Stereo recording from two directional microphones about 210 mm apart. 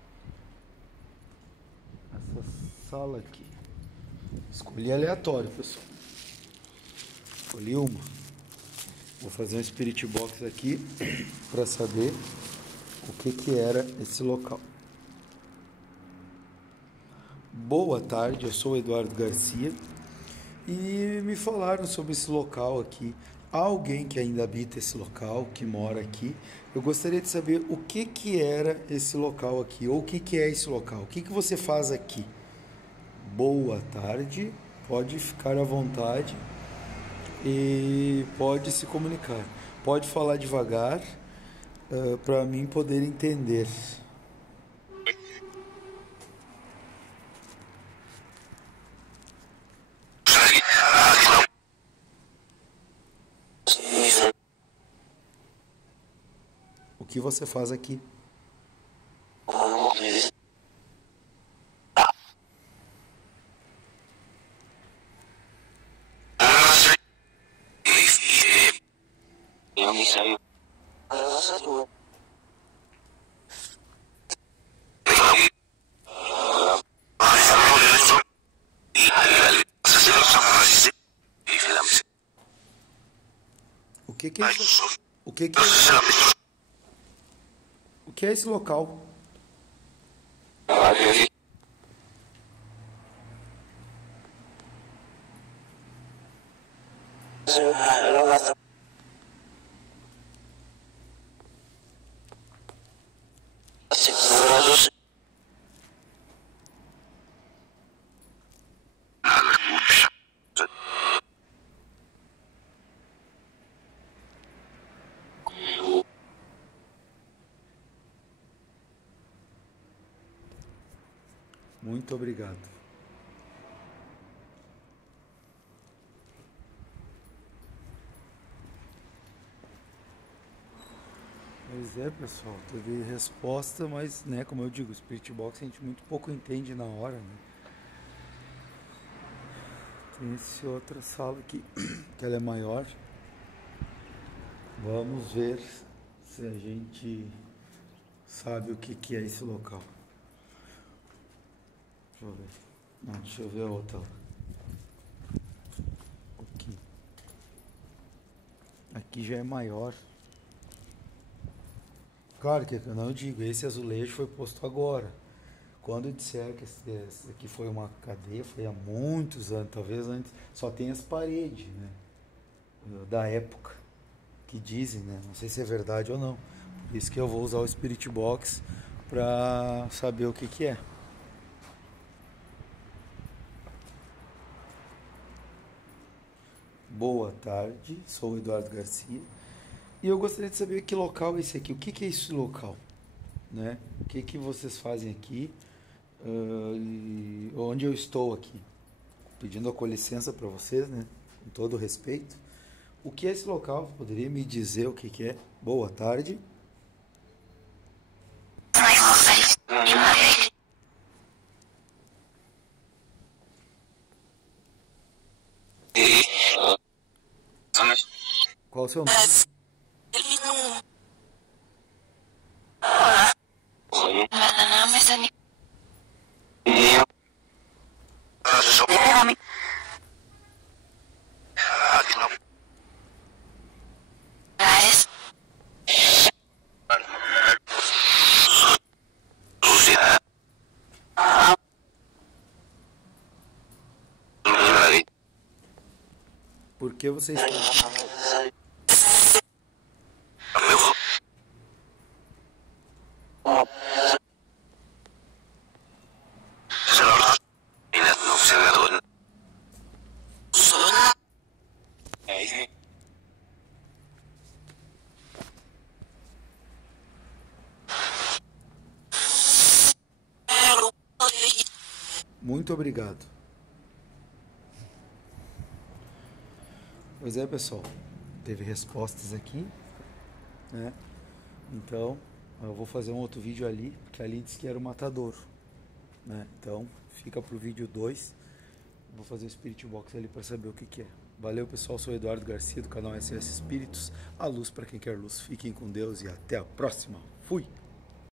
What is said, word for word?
Essa sala aqui. Escolhi aleatório, pessoal. Escolhi uma. Vou fazer um Spirit Box aqui para saber o que que era esse local. Boa tarde, eu sou o Eduardo Garcia e me falaram sobre esse local aqui. Há alguém que ainda habita esse local, que mora aqui. Eu gostaria de saber o que que era esse local aqui, ou o que que é esse local. O que que você faz aqui? Boa tarde, pode ficar à vontade e pode se comunicar. Pode falar devagar uh, para mim poder entender. O que você faz aqui? O que que é isso? O que que é isso? O que é esse local? Muito obrigado. Pois é, pessoal, teve resposta, mas, né, como eu digo, o Spirit Box a gente muito pouco entende na hora, né? Tem essa outra sala aqui, que ela é maior. Vamos ver se a gente sabe o que que é esse local. Deixa eu ver. Não, deixa eu ver a outra lá. Aqui. Aqui já é maior. Claro que eu não digo, esse azulejo foi posto agora. Quando disseram que esse, esse aqui foi uma cadeia, foi há muitos anos, talvez antes. Só tem as paredes, né? Da época. Que dizem, né? Não sei se é verdade ou não. Por isso que eu vou usar o Spirit Box para saber o que que é. Boa tarde, sou o Eduardo Garcia e eu gostaria de saber que local é esse aqui, o que que é esse local, né? O que que vocês fazem aqui, uh, e onde eu estou aqui, pedindo com licença para vocês, né? Com todo respeito, o que é esse local? Poderia me dizer o que que é? Boa tarde. Qual o seu nome? Por que você está aqui? Muito obrigado. Pois é, pessoal, teve respostas aqui, né? Então, eu vou fazer um outro vídeo ali, porque ali disse que era o matadouro, né? Então, fica pro vídeo dois. Vou fazer o Spirit Box ali para saber o que que é. Valeu, pessoal, sou o Eduardo Garcia do canal S S Espíritos, a luz para quem quer luz. Fiquem com Deus e até a próxima. Fui!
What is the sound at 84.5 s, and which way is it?
Speech, 55° right (ahead or behind).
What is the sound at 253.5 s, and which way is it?
Rub, 60° right (ahead or behind).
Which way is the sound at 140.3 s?
10° left (ahead or behind).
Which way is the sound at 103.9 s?
60° right (ahead or behind).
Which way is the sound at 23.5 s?
5° left (ahead or behind).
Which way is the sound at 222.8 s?
60° right (ahead or behind).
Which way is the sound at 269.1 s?
60° right (ahead or behind).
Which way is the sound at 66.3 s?
55° right (ahead or behind).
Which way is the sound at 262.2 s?
40° right (ahead or behind).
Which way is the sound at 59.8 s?
60° right (ahead or behind).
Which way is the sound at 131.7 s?
10° left (ahead or behind).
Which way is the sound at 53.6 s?
55° right (ahead or behind).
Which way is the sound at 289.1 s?
Centre (ahead or behind).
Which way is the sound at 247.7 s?
60° right (ahead or behind).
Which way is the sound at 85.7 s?
55° right (ahead or behind).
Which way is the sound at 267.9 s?
60° right (ahead or behind).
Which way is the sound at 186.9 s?
10° left (ahead or behind).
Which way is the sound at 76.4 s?
55° right (ahead or behind).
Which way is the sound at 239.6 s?
55° right (ahead or behind).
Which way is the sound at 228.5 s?
60° right (ahead or behind).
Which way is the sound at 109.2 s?
55° right (ahead or behind).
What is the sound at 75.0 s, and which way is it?
Cough, 55° right (ahead or behind).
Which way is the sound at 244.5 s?
55° right (ahead or behind).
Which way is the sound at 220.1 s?
60° right (ahead or behind).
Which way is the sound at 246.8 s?
15° left (ahead or behind).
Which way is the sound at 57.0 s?
15° left (ahead or behind).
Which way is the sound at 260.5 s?
60° right (ahead or behind).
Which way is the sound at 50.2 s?
55° right (ahead or behind).